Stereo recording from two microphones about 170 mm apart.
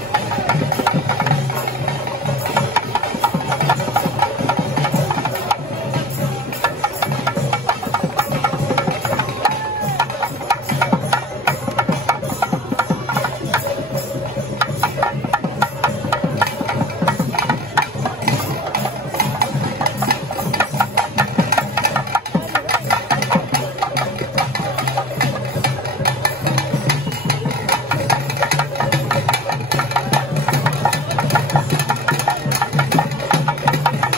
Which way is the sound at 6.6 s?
15° right (ahead or behind).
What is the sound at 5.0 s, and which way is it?
Music, 20° right (ahead or behind).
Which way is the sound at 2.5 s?
15° right (ahead or behind).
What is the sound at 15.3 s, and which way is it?
Music, 15° right (ahead or behind).